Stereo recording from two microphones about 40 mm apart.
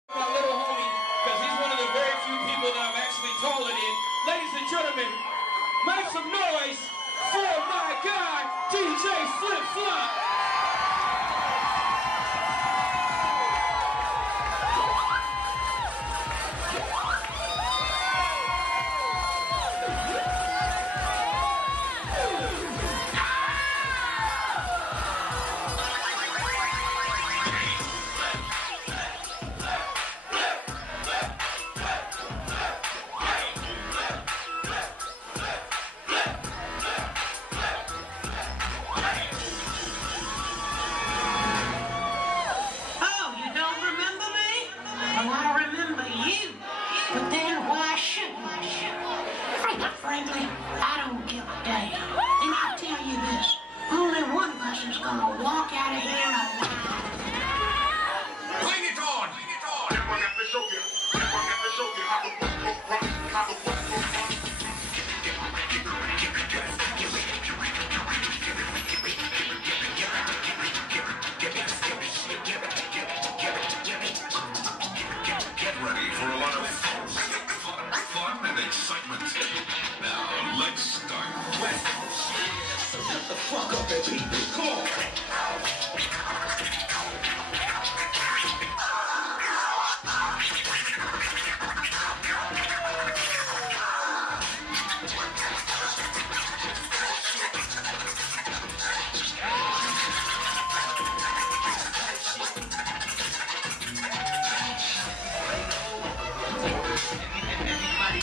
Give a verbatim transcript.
My little homie, because he's one of the very few people that I'm actually taller than. Ladies and gentlemen, make some noise for my guy, D J Flip Flop. Frankly, I don't give a damn. And I'll tell you this, only one of us is gonna walk out of here alive. Bring it on! Bring it on! Never have to show you. Never have to show you how the work goes run. How the work goes run. Get ready for a lot of fun and excitement. Now, let's start. West Coast. So shut the fuck up and people. Come on.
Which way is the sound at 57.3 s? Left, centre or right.
Left.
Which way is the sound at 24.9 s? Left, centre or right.
Right.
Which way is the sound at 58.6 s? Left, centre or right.
Right.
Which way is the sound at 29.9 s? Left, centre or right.
Right.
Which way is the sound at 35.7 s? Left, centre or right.
Right.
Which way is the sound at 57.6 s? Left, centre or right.
Left.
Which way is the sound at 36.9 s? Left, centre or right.
Right.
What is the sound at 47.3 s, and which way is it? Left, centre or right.
Music, right.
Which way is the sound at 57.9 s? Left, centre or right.
Left.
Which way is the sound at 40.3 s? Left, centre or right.
Right.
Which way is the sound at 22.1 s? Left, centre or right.
Right.